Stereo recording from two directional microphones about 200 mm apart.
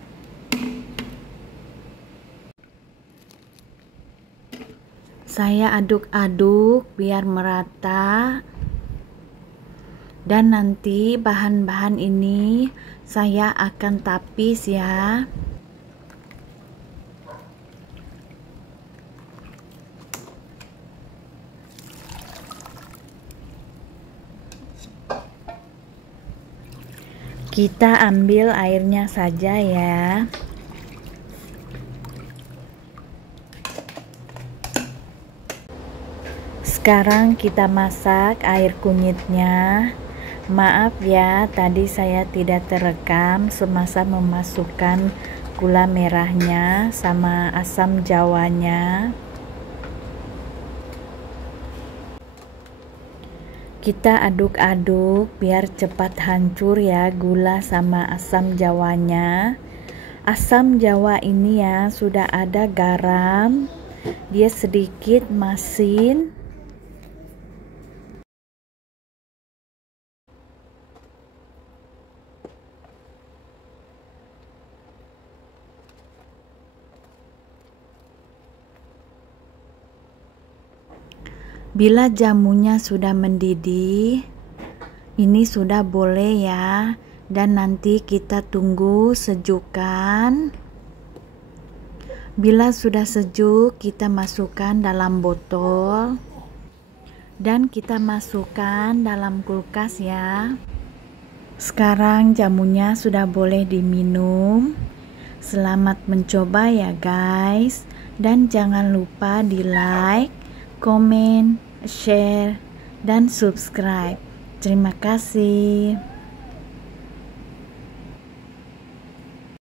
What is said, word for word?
Saya aduk-aduk biar merata. Dan nanti bahan-bahan ini saya akan tapis ya. Kita ambil airnya saja ya. Sekarang kita masak air kunyitnya. Maaf ya, tadi saya tidak terekam semasa memasukkan gula merahnya sama asam jawanya. Kita aduk-aduk biar cepat hancur ya gula sama asam jawanya. Asam jawa ini ya sudah ada garam, dia sedikit masin. Bila jamunya sudah mendidih, ini sudah boleh ya, dan nanti kita tunggu sejukkan. Bila sudah sejuk, kita masukkan dalam botol dan kita masukkan dalam kulkas ya. Sekarang jamunya sudah boleh diminum. Selamat mencoba ya guys, dan jangan lupa di like, komen, share, dan subscribe. Terima kasih.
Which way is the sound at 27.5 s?
35° right (ahead or behind).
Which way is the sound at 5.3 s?
30° right (ahead or behind).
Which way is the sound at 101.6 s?
35° right (ahead or behind).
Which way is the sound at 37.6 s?
30° right (ahead or behind).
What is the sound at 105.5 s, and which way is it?
A woman's voice, 30° right (ahead or behind).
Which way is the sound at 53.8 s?
35° right (ahead or behind).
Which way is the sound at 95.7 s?
35° right (ahead or behind).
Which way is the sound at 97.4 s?
35° right (ahead or behind).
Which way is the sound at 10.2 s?
30° right (ahead or behind).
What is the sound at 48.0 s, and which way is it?
A woman's voice, 30° right (ahead or behind).